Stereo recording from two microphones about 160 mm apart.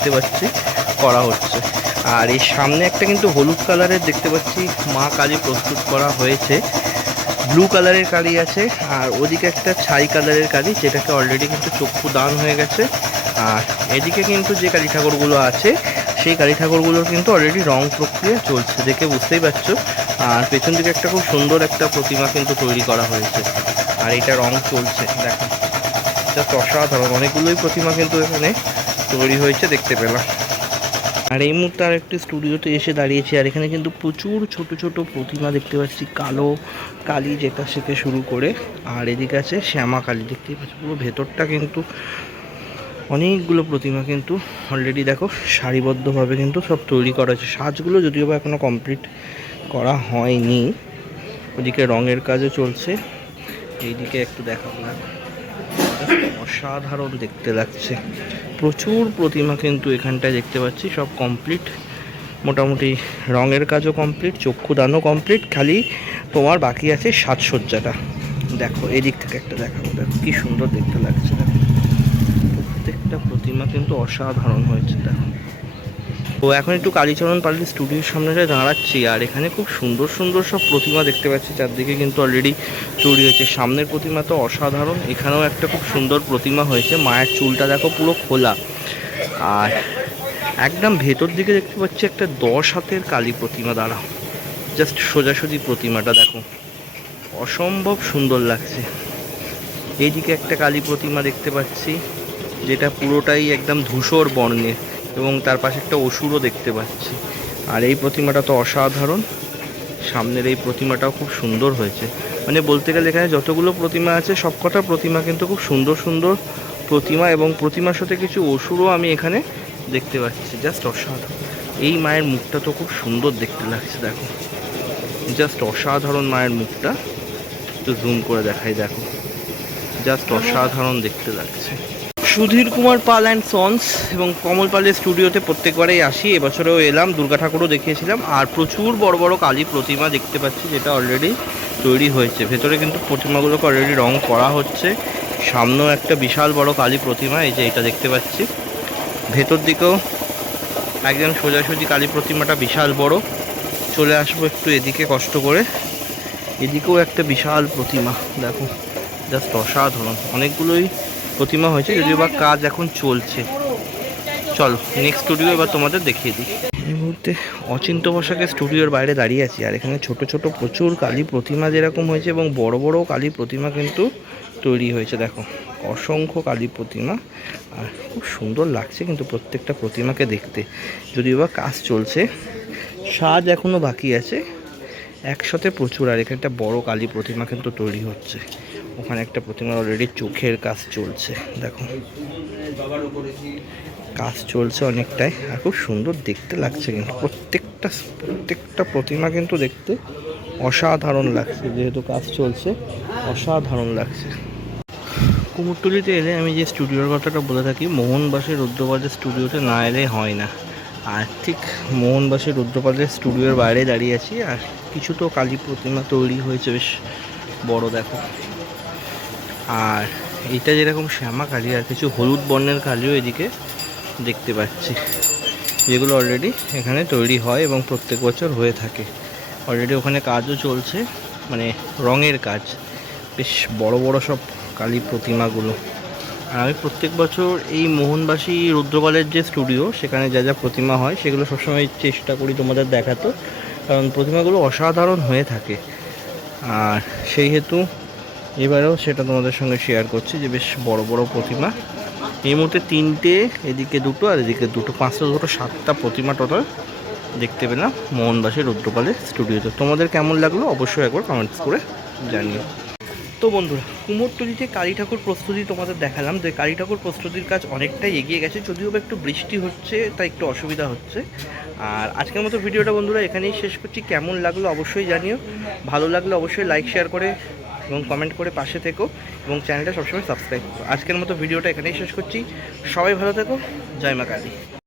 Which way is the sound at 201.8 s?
40° right (ahead or behind).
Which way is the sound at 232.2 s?
15° right (ahead or behind).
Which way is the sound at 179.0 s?
5° right (ahead or behind).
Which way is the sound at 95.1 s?
5° right (ahead or behind).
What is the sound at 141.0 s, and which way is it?
Speech, 10° right (ahead or behind).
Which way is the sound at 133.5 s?
30° right (ahead or behind).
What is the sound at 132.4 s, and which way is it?
Speech, 10° right (ahead or behind).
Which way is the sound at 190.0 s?
10° right (ahead or behind).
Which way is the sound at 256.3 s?
5° left (ahead or behind).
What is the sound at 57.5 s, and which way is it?
Speech, 15° right (ahead or behind).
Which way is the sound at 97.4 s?
10° right (ahead or behind).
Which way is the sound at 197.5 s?
10° right (ahead or behind).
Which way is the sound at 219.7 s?
Centre (ahead or behind).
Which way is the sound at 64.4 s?
10° right (ahead or behind).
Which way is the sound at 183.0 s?
45° right (ahead or behind).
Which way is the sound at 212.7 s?
15° right (ahead or behind).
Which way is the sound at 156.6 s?
15° right (ahead or behind).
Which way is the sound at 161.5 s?
20° right (ahead or behind).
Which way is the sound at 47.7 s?
10° right (ahead or behind).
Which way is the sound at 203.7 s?
15° right (ahead or behind).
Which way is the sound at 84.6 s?
Centre (ahead or behind).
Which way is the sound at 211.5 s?
20° right (ahead or behind).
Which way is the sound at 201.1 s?
5° right (ahead or behind).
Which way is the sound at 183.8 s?
20° right (ahead or behind).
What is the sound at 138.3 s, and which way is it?
Speech, 5° right (ahead or behind).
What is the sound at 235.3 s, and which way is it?
Speech, 15° right (ahead or behind).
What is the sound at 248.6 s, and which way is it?
Speech, 30° right (ahead or behind).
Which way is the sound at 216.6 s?
10° right (ahead or behind).